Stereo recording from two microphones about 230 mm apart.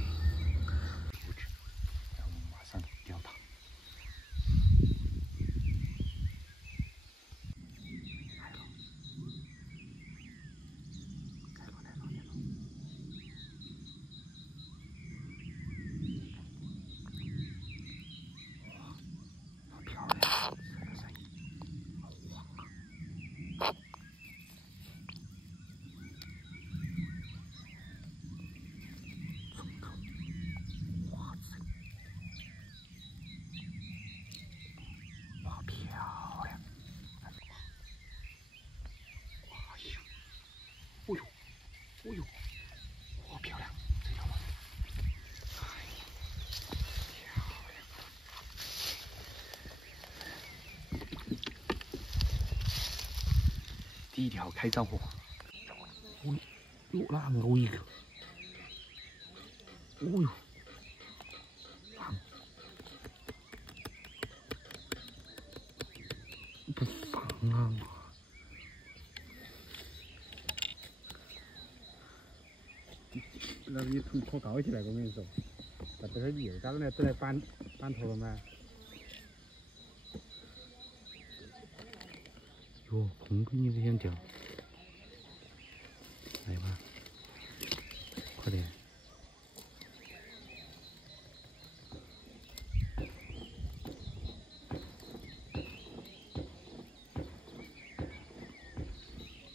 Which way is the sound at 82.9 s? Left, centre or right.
Right.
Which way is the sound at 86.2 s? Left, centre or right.
Centre.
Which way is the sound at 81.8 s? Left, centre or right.
Centre.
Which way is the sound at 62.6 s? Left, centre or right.
Centre.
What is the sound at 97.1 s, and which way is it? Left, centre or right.
Horse, centre.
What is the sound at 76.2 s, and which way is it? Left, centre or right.
Speech, centre.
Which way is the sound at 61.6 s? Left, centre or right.
Right.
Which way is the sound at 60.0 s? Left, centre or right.
Centre.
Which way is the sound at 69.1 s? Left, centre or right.
Centre.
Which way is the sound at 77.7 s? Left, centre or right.
Right.